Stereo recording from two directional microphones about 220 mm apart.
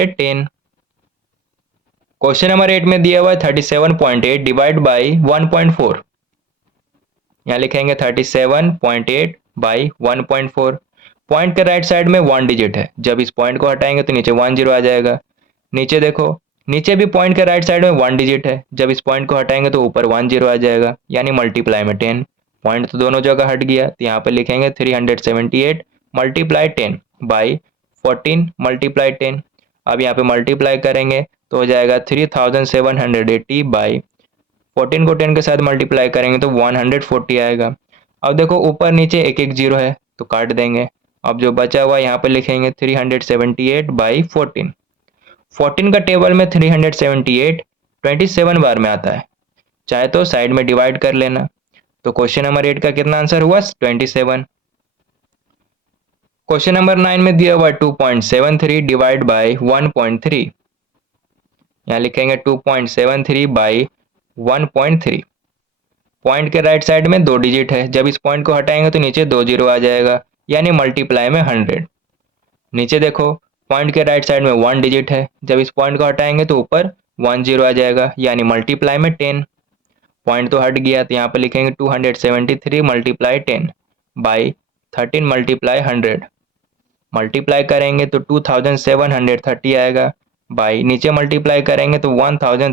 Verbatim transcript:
है ten. Question number eight में दिया हुआ है thirty seven point eight divide by one point four. यहाँ लिखेंगे thirty seven point eight by one point four. Point के राइट साइड में वन डिजिट है, जब इस पॉइंट को हटाएंगे तो नीचे वन जीरो आ जाएगा। नीचे देखो, नीचे भी पॉइंट के राइट साइड में वन डिजिट है, जब इस पॉइंट को हटाएंगे तो ऊपर वन जीरो आ जाएगा, यानी मल्टीप्लाई में टेन। पॉइंट तो दोनों जगह हट गया, तो यहाँ पे लिखेंगे three hundred seventy eight multiply ten by fourteen multiply ten. अब यहाँ पे मल्टीप्लाई करेंगे तो हो जाएगा three thousand seven hundred eighty by fourteen को टेन के साथ मल्टीप्लाई करेंगे तो वन हंड्रेड फोर्टी आएगा। अब देखो ऊपर नीचे एक एक जीरो है तो काट देंगे। अब जो बचा हुआ यहाँ पे लिखेंगे three hundred seventy eight by fourteen. Fourteen का टेबल में three hundred seventy eight twenty seven bar में आता है, चाहे तो साइड में डिवाइड कर लेना। तो क्वेश्चन नंबर एट का कितना आंसर हुआ? Twenty seven. Question number nine में दिया हुआ two point seven three divide by one point three. यहाँ लिखेंगे two point seven three by one point three. Point के राइट साइड में दो डिजिट है, जब इस पॉइंट को हटाएंगे तो नीचे दो जीरो आ जाएगा, यानी मल्टीप्लाई में हंड्रेड। नीचे देखो, पॉइंट के राइट साइड में वन डिजिट है, जब इस पॉइंट को हटाएंगे तो ऊपर वन जीरो आ जाएगा, यानी मल्टीप्लाई में टेन। पॉइंट तो हट गया, तो यहाँ पे लिखेंगे two hundred seventy three multiply ten by thirteen multiply hundred. Multiply करेंगे तो two thousand seven hundred thirty आएगा, बाई नीचे मल्टीप्लाई करेंगे तो वन थाउजेंड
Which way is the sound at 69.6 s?
35° right (ahead or behind).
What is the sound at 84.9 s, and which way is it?
Speech, 40° right (ahead or behind).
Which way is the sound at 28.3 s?
35° right (ahead or behind).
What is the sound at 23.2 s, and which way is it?
Speech, 40° right (ahead or behind).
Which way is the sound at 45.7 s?
35° right (ahead or behind).